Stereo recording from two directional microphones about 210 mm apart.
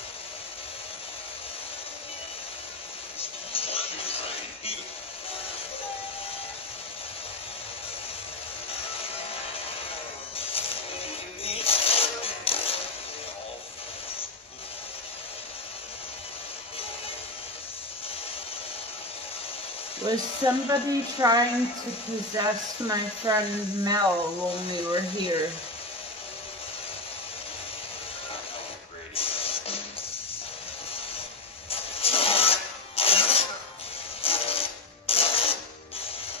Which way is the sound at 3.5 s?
25° left (ahead or behind).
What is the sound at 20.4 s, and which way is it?
Music, 20° right (ahead or behind).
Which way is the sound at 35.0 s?
25° left (ahead or behind).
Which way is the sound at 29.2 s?
25° left (ahead or behind).